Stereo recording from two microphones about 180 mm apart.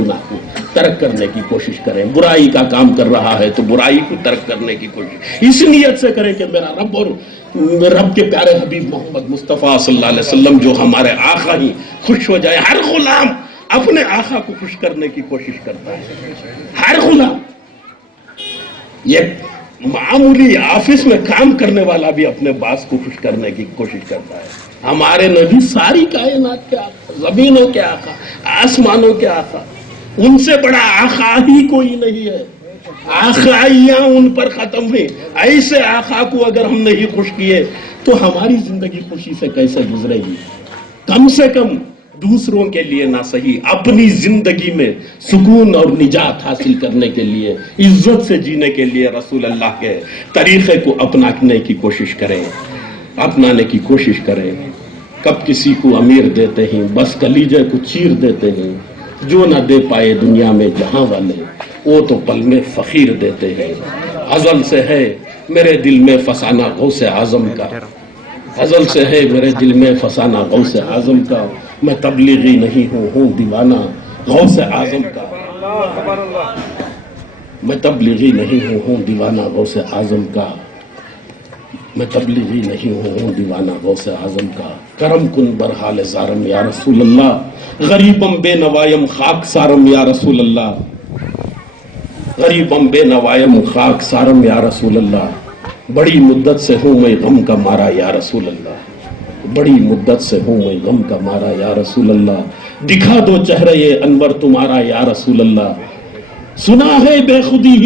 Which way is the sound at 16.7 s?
50° left (ahead or behind).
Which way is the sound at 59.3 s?
50° left (ahead or behind).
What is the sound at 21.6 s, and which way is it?
A man's voice, 50° left (ahead or behind).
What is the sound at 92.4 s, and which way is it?
A man's voice, 50° left (ahead or behind).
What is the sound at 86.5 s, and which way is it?
A man's voice, 45° left (ahead or behind).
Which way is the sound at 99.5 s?
50° left (ahead or behind).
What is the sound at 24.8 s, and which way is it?
A man's voice, 50° left (ahead or behind).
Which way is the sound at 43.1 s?
50° left (ahead or behind).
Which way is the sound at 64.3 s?
50° left (ahead or behind).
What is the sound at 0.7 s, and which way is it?
A man's voice, 50° left (ahead or behind).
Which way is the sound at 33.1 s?
50° left (ahead or behind).